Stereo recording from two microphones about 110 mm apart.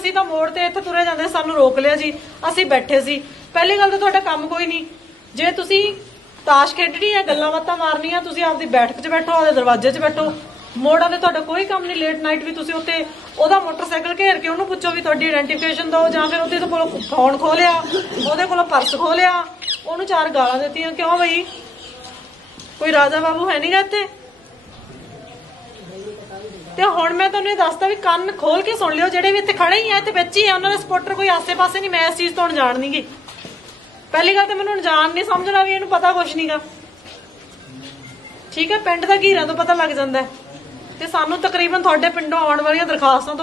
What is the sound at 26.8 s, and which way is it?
A woman's voice, centre (ahead or behind).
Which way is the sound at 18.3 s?
Centre (ahead or behind).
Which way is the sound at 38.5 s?
Centre (ahead or behind).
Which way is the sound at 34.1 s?
Centre (ahead or behind).